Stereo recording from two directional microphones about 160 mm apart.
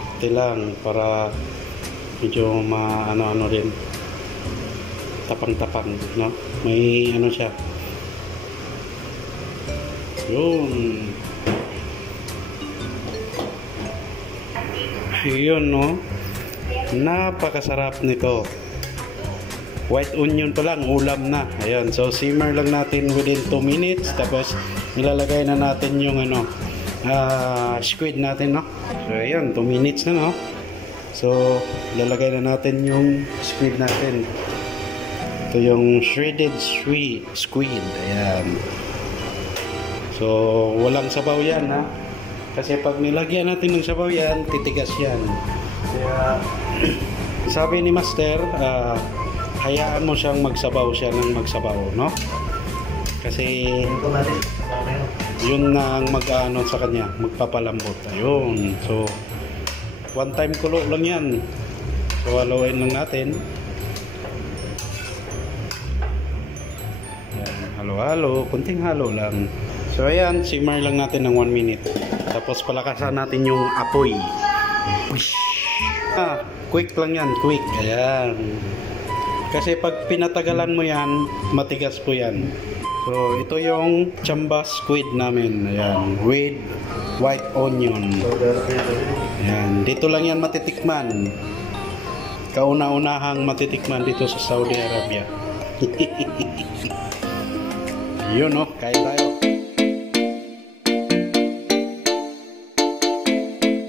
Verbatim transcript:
lang para medyo maano-ano rin, tapang-tapang, no? May ano siya. Yun. Yun, no? Napakasarap nito. White onion pa lang, ulam na. Ayan, so simmer lang natin within two minutes. Tapos ilalagay na natin yung ano, uh, squid natin, no? So ayan, two minutes na, no? So ilalagay na natin yung squid natin. Ito yung shredded squid. Squid, ayan. So walang sabaw yan, ha? Kasi pag nilagyan natin ng sabaw yan, titigas yan. Kaya sabi ni Master, ah, uh, hayaan mo siyang magsabaw siya ng magsabaw, no? Kasi yun na ang mag-ano sa kanya, magpapalambot. Ayun. So one time kulo lang yan. So haluin lang natin. Halo-halo, kunting halo lang. So ayan, simmer lang natin ng one minute. Tapos palakasan natin yung apoy. Ah, quick lang yan, quick. Ayan. Kasi pag pinatagalan mo yan, matigas po yan. So, ito yung chamba squid namin. Ayan, with white onion. Ayan, dito lang yan matitikman. Kauna-unahang matitikman dito sa Saudi Arabia. Yun, no? Kain tayo.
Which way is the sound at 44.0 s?
20° left (ahead or behind).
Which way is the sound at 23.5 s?
40° left (ahead or behind).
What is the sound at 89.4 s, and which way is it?
Speech, 30° left (ahead or behind).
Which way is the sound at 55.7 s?
35° left (ahead or behind).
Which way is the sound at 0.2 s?
35° left (ahead or behind).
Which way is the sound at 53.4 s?
30° left (ahead or behind).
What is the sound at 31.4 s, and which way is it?
Speech, centre (ahead or behind).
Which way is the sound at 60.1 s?
30° left (ahead or behind).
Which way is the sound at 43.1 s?
40° left (ahead or behind).